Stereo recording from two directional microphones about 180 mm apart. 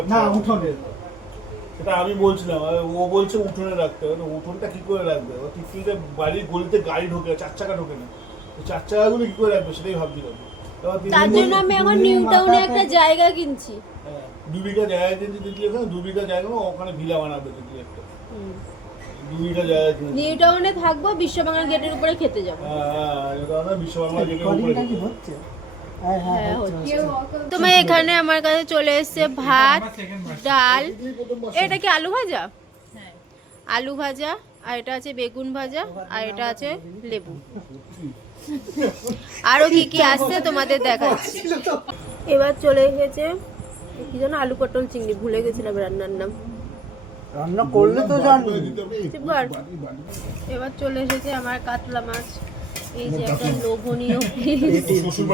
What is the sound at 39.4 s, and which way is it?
A woman's voice, 5° right (ahead or behind).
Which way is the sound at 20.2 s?
30° left (ahead or behind).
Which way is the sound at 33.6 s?
Centre (ahead or behind).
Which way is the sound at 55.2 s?
55° right (ahead or behind).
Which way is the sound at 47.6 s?
25° right (ahead or behind).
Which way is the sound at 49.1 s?
10° right (ahead or behind).